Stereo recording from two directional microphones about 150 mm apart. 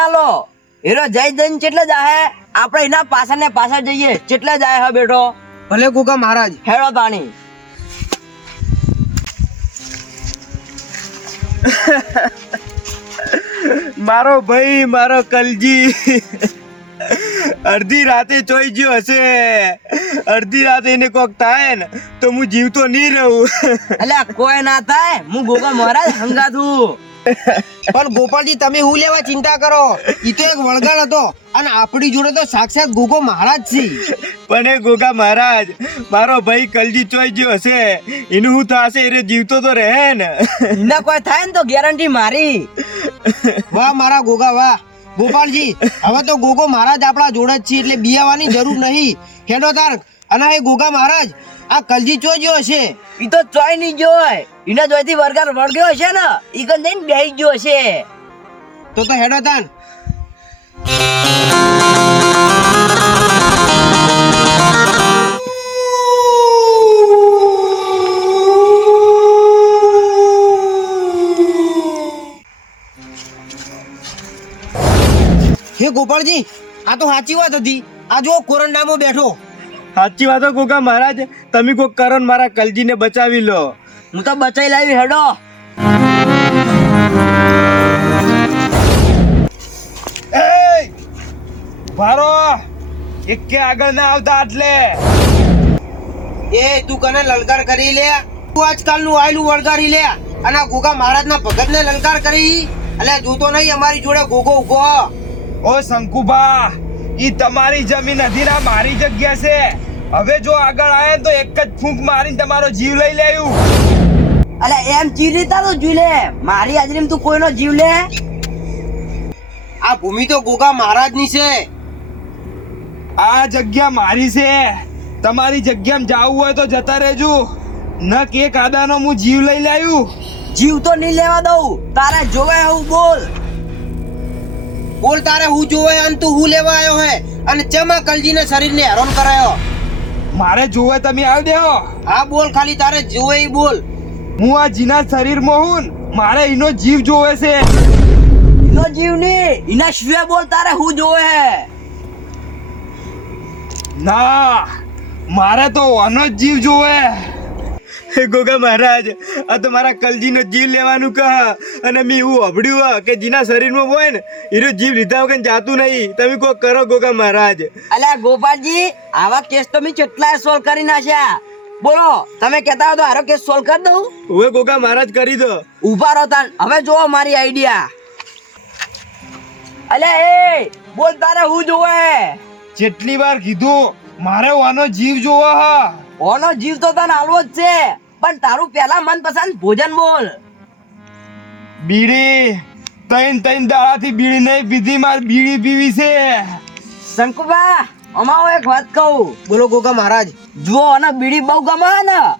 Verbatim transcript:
હાલો hero જય જન કેટલે જાહે આપણે એના પાછળ ને પાછળ જઈએ કેટલે જાય હે બેટો ભલે કુકા મહારાજ હેડો તાણી મારો ભાઈ મારો કલજી અડધી રાતે ચોઈ ગયો હશે અડધી રાતે એને કોક થાય ને તો હું જીવતો નહીં રહું અલ્યા કોઈ ના થાય હું ગોગા મહારાજ હંગાથું પણ ગોપાલજી તમે હું લેવા ચિંતા કરો ઈ તો એક વળગાડ હતો અને આપણી જોડે તો સાક્ષાત ગોગો મહારાજ છે પણ એ ગોગા મહારાજ મારો ભાઈ કલજી ચોઈ ગયો હશે એનું હું થશે એ જીવતો તો રહે ને એના કોઈ થાય ને તો ગેરંટી મારી વાહ મારા ગોગા વાહ ગોપાલજી હવે તો ગોગો મહારાજ આપણા જોડે જ છે એટલે બિયાવાની જરૂર નહીં હેડો તાર અને એ ગોગા મહારાજ આ કલજી ચોઈ ગયો હશે ઈ તો ચોઈ નહીં ગયો હોય એના જોઈથી વરગાર વળગ્યો હશે ને ઈ કન જઈને બેહી ગયો હશે તો તો હેડો તાન હે ગોપાલજી આ તો સાચી વાત હતી આ જો કોરંડામાં બેઠો સાચી વાત ગોગા મહારાજ તમે કોઈ કરો મારા કલજીને બચાવી લો હું તો બચાવી લાવી હેડો એ ભારો એક કે આગળ ના આવતા એટલે એ તું કને લલકાર કરી લે તું આજકાલ નું આયલું વળગારી લે અને ગોગા મહારાજ ના ભગત ને લલકાર કરી એટલે જોતો નહીં અમારી જોડે ગોગો ઉભો ઓ શંકુબા ઈ તમારી જમીન હતી ના મારી જગ્યા છે હવે જો આગળ આયા તો એક જ ફૂંક મારીને તમારો જીવ લઈ લેયું અલે એમ ચીરીતા તો જીવ લે મારી હાજરીમાં તું કોઈનો જીવ લે આ ભૂમિ તો ગોગા મહારાજ ની છે આ જગ્યા મારી છે તમારી જગ્યામાં જાવું હોય તો જતા રહેજો ન કે કાદાનો હું જીવ લઈ લેયું જીવ તો નહીં લેવા દઉં તારે જોવે હું બોલ બોલ તારે હું જોવે અને તું હું લેવા આવ્યો હે અને ચમા કલજીને શરીરને હેરાન કરાયો મારે જોવે તમે આવી દેવો હા બોલ ખાલી તારે જોવે ઈ બોલ હું આ જીના શરીરમાં હું મારે એનો જીવ જોવે છે એનો જીવ નહીં એના શિવે બોલ તારે હું જોવે હે ના મારે તો ઓનો જીવ જોવે હે ગોગા મહારાજ આ તો મારા કલજીનો જીવ લેવાનું કહે અને મેં એવું અભડ્યું કે જીના શરીરમાં હોય ને એનો જીવ લીધા વગર જાતું નહીં તમે કોઈ કરો ગોગા મહારાજ અલ્યા ગોપાલજી આવા કેસ તો મેં કેટલાય સોલ્વ કરી નાખ્યા બોલો તમે કહેતા હો તો આરો કેસ સોલ્વ કરી દઉં હવે ગોગા મહારાજ કરી દો ઉભા રહો તાન હવે જોવો મારી આઈડિયા અલ્યા એ બોલ તારે હું જોવે જેટલી વાર કીધું મારે વાનો જીવ જોવો હા ઓનો જીવ તો તને આલવો જ છે પણ તારું પહેલા મનપસંદ ભોજન બોલ બીડી તૈન તૈન દાડાથી બીડી નહીં પીધી માર બીડી પીવી છે શંકુબા અમારો એક વાત કહું બોલો ગોગા મહારાજ જો અને બીડી બહુ ગમે ને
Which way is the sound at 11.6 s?
30° left (ahead or behind).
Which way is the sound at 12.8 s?
20° left (ahead or behind).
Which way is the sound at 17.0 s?
30° left (ahead or behind).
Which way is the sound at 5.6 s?
40° left (ahead or behind).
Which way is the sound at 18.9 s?
30° left (ahead or behind).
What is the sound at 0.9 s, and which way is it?
A man's voice, 15° left (ahead or behind).